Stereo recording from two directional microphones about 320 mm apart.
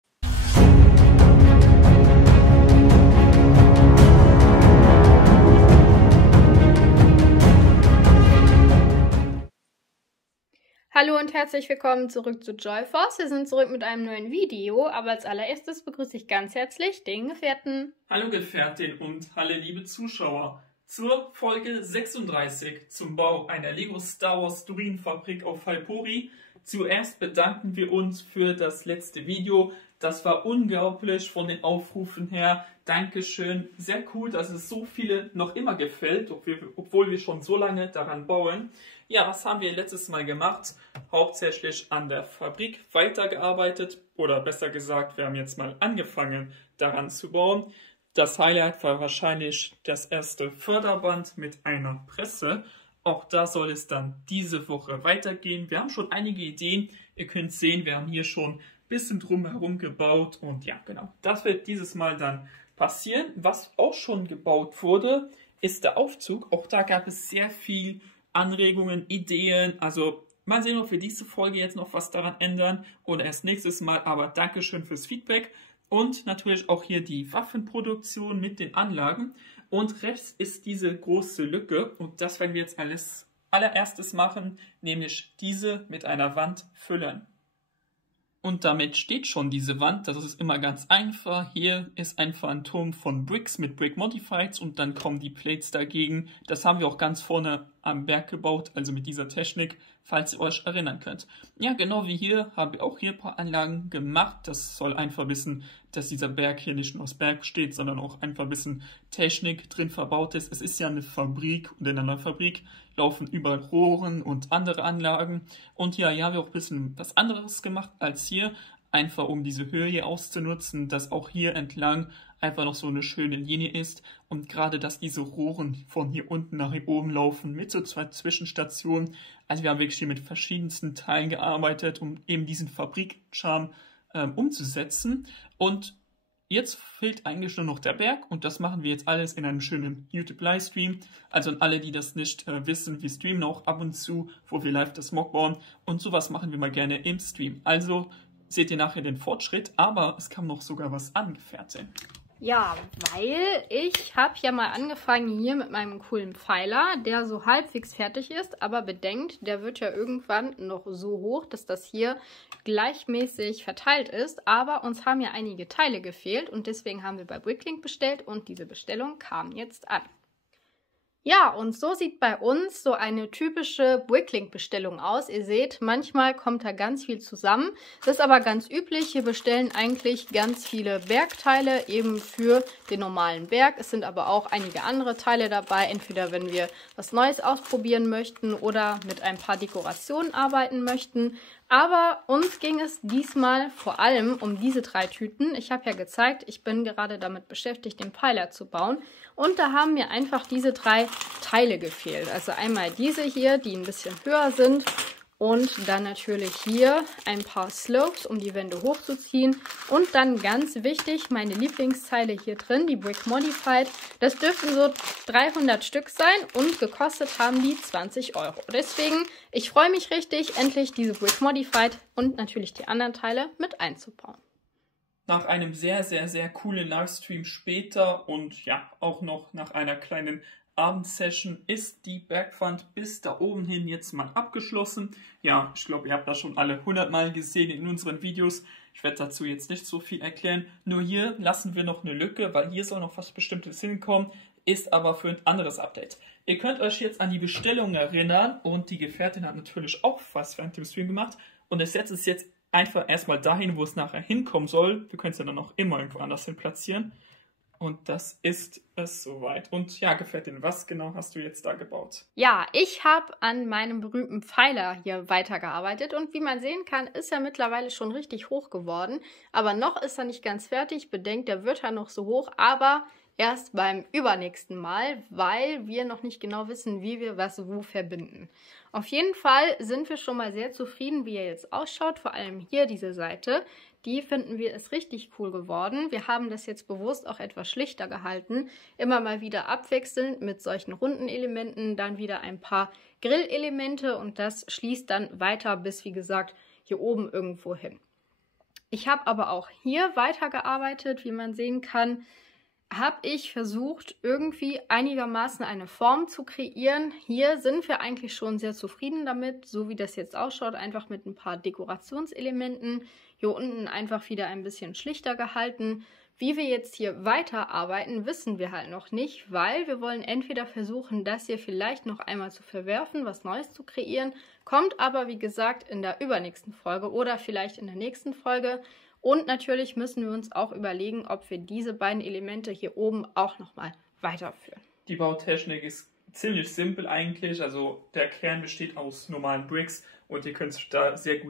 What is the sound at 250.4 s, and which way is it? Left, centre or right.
Speech, right.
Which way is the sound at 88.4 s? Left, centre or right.
Centre.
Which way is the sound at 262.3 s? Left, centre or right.
Centre.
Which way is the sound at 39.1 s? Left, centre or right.
Centre.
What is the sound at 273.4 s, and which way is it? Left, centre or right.
A woman's voice, centre.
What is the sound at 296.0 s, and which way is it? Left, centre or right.
Speech, centre.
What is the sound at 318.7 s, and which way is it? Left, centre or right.
Speech, centre.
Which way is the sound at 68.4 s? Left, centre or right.
Centre.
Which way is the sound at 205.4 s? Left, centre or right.
Centre.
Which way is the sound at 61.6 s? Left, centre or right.
Centre.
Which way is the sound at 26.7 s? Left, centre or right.
Left.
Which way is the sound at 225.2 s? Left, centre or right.
Centre.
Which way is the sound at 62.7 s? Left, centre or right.
Right.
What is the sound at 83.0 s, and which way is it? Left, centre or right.
Speech, centre.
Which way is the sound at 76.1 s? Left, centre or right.
Centre.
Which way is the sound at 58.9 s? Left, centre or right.
Right.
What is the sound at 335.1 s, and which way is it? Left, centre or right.
Speech, centre.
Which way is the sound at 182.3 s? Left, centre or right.
Centre.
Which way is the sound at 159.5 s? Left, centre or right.
Centre.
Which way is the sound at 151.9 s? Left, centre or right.
Centre.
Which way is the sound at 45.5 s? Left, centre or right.
Centre.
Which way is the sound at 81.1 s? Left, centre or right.
Centre.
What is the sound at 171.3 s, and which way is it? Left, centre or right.
Speech, centre.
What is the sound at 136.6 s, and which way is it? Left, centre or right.
Speech, centre.